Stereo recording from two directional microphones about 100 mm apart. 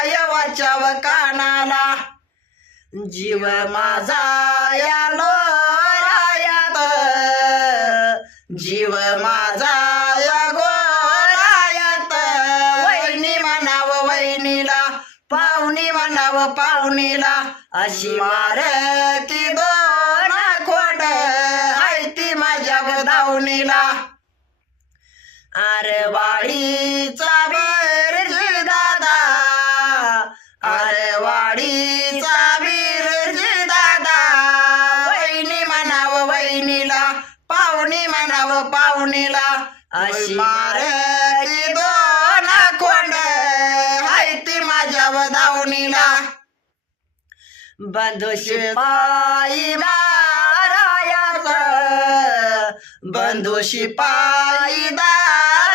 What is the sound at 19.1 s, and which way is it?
Music, 30° right (ahead or behind).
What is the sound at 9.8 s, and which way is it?
Singing, 35° right (ahead or behind).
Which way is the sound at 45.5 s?
40° right (ahead or behind).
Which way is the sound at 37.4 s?
35° right (ahead or behind).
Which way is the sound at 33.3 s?
35° right (ahead or behind).